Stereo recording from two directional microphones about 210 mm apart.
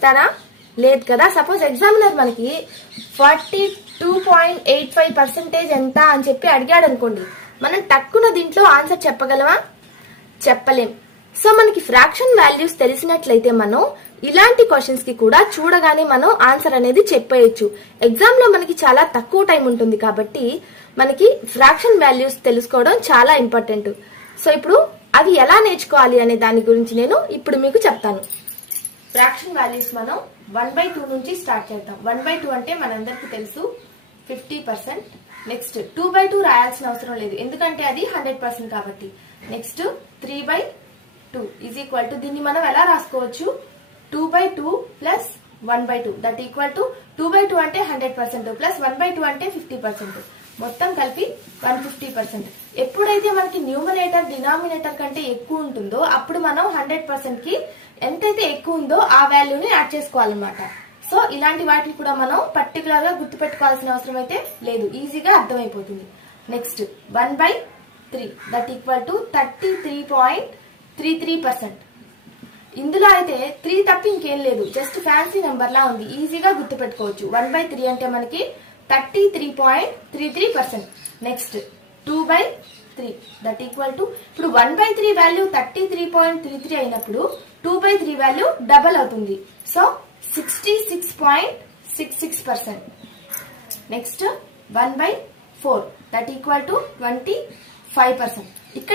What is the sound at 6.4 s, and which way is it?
Speech, 50° left (ahead or behind).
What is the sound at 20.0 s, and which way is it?
A woman's voice, 50° left (ahead or behind).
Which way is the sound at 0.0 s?
55° left (ahead or behind).